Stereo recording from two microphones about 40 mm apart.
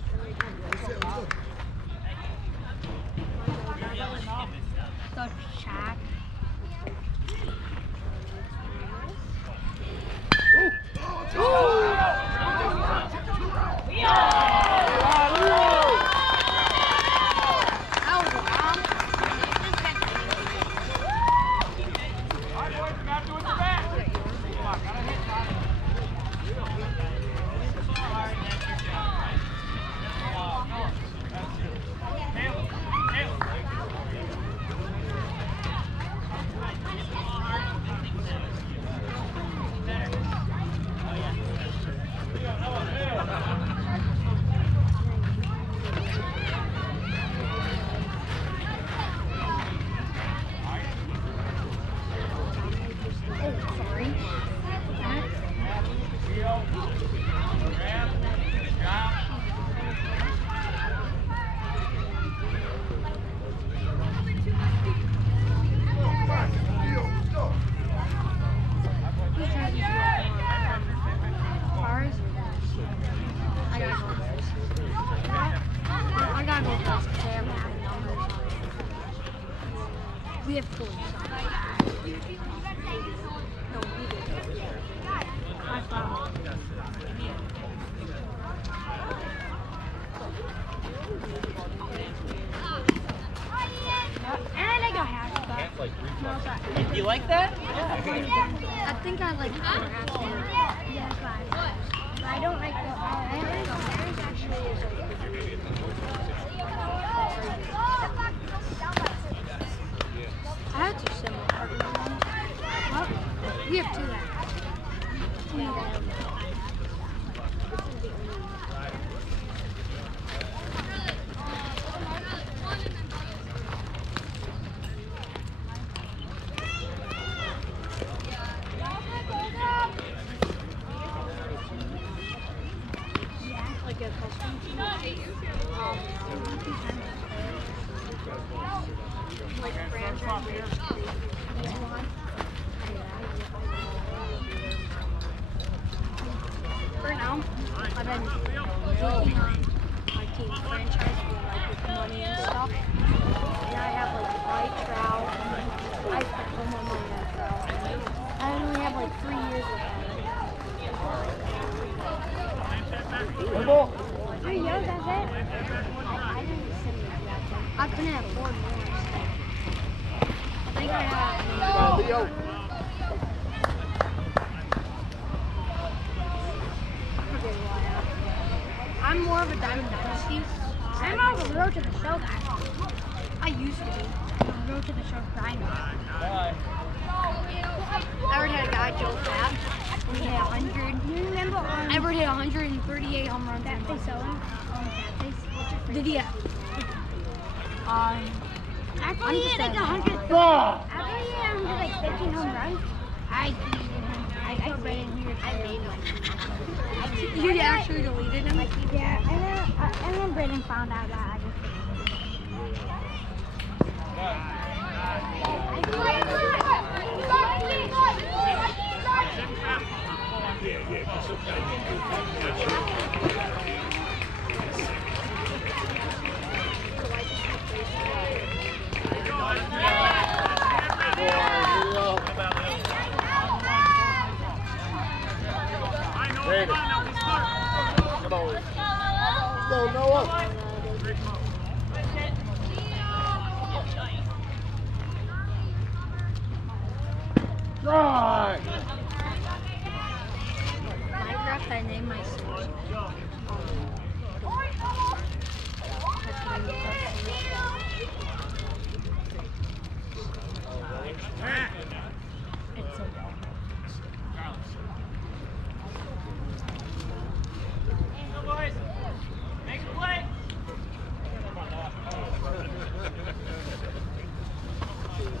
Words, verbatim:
Shaq. We have points. No, we did. I found it. And I got half of that. No, you like that? Yeah. I think I like half of that. Yeah, five. I don't like the orange. Actually is I had two similar ones. Well, we have two left. Yeah. Like a custom team. Um, like franchise. For now, I've been working on my team franchise with like with money and stuff. And I have like white trout. I spent all my money on trout. I only have like three years with that. Three years, that's it? I, I didn't send me that thing. I couldn't afford more. I think I have. Leo. I'm more of a Diamond Dynasty. I'm more of a Road to the Show guy. I used to be a Road to the Show Diamond. I already had a guy, Joe Fab. He hit one hundred. You remember? Um, I ever hit one hundred thirty-eight home runs. That they sell him. Um, Did he? Um, after he hit like one hundred. After he hit one hundred, like fifteen home runs, I deleted him. I feel bad in here. I made one. You actually deleted him? Yeah, and then uh, and then Brandon found out that I just deleted him. Yeah, yeah, because sometimes you David. Come on. Go, Noah. Right. Minecraft, I named my sword. It's so dumb. Go boys, make a play.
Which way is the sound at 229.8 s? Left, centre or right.
Right.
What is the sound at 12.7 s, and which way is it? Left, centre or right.
Hubbub, centre.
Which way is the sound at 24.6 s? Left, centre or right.
Right.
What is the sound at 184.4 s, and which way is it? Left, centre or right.
Basketball bounce, centre.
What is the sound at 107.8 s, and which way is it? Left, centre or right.
Vehicle, right.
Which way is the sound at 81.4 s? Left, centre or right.
Right.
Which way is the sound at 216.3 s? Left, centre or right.
Right.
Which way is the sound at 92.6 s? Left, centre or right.
Centre.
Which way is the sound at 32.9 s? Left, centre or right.
Right.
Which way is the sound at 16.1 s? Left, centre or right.
Centre.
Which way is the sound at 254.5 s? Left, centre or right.
Right.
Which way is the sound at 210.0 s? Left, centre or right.
Centre.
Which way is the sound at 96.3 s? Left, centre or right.
Centre.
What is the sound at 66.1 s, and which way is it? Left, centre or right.
Vehicle, right.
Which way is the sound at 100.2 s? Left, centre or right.
Right.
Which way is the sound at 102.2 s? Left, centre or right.
Right.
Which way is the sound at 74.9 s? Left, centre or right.
Right.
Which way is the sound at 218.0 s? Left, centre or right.
Right.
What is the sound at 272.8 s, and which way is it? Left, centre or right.
Vehicle, right.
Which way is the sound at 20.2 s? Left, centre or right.
Centre.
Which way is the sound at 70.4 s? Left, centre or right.
Right.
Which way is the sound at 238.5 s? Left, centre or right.
Right.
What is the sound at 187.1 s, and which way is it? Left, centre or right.
Run, right.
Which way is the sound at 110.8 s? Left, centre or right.
Centre.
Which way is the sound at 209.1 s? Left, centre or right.
Centre.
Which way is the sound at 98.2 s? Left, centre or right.
Right.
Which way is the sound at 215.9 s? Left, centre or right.
Right.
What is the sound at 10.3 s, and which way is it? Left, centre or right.
Dog, right.